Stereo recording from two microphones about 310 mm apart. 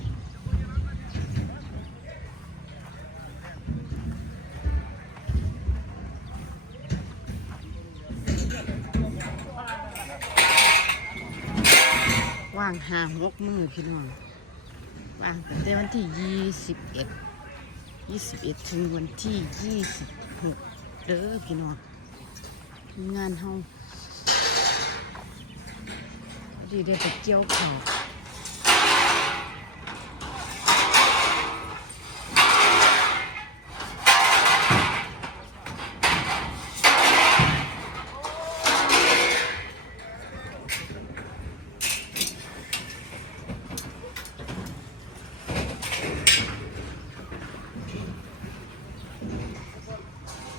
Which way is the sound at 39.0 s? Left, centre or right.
Left.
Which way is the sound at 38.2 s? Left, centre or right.
Centre.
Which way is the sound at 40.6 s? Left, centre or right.
Left.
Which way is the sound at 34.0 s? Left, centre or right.
Centre.